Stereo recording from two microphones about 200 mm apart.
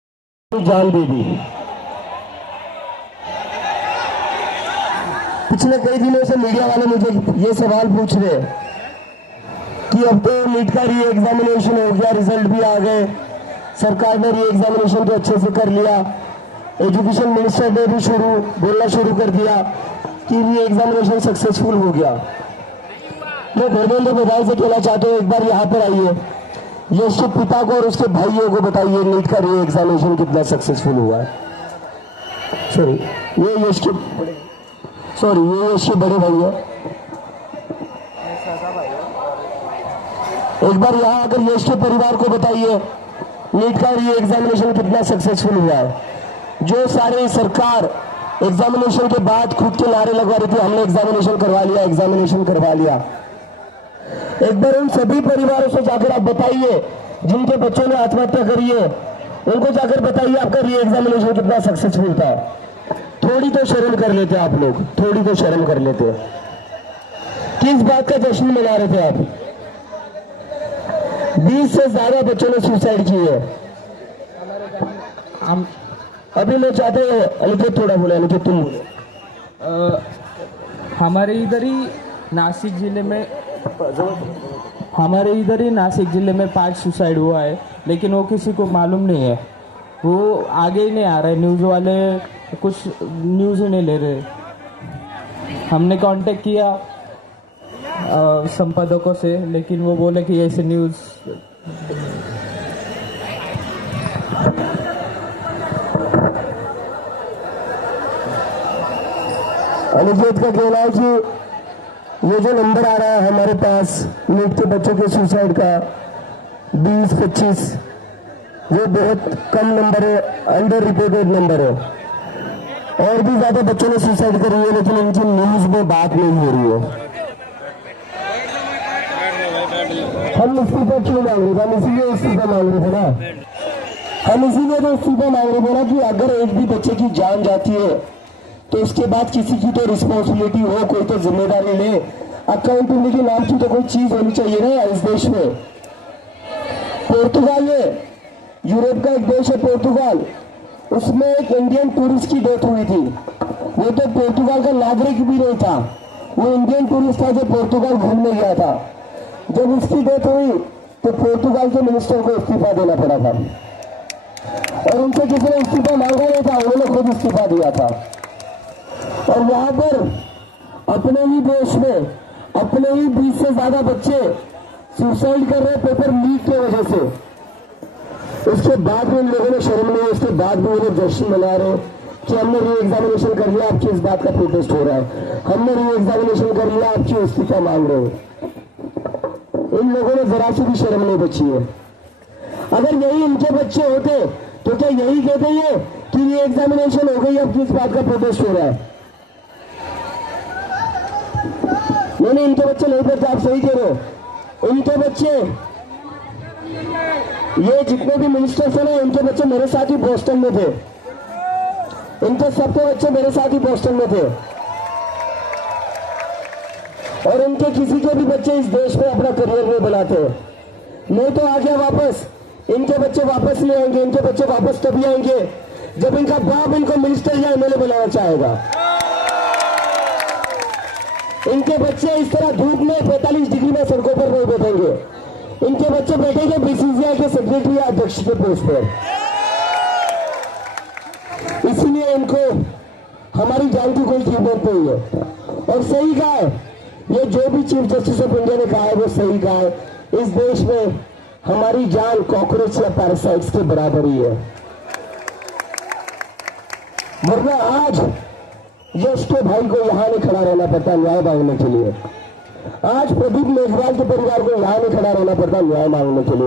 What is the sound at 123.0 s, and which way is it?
A man's voice, 40° left (ahead or behind).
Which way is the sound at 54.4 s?
35° left (ahead or behind).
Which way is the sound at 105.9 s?
45° left (ahead or behind).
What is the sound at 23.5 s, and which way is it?
A man's voice, 35° left (ahead or behind).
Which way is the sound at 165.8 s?
25° left (ahead or behind).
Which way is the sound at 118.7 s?
45° left (ahead or behind).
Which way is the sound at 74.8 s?
55° left (ahead or behind).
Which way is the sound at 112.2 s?
40° left (ahead or behind).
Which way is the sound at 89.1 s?
35° left (ahead or behind).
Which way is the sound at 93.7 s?
35° left (ahead or behind).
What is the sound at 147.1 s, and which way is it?
Speech, 25° left (ahead or behind).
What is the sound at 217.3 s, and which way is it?
A man's voice, 25° left (ahead or behind).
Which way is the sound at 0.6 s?
30° left (ahead or behind).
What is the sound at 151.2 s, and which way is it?
Speech, 25° left (ahead or behind).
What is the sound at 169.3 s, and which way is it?
A man's voice, 30° left (ahead or behind).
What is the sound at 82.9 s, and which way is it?
A man's voice, 40° left (ahead or behind).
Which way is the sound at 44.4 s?
35° left (ahead or behind).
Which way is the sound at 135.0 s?
30° left (ahead or behind).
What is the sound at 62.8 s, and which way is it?
A man's voice, 35° left (ahead or behind).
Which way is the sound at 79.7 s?
35° left (ahead or behind).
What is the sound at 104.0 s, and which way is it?
Basketball bounce, 45° left (ahead or behind).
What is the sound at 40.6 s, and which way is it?
A man's voice, 30° left (ahead or behind).